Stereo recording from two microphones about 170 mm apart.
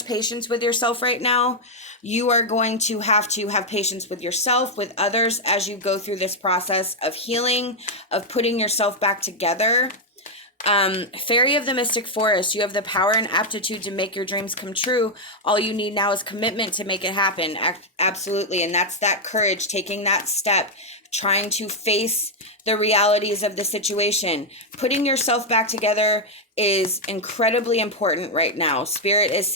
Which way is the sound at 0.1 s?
25° left (ahead or behind).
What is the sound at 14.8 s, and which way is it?
Speech, 30° left (ahead or behind).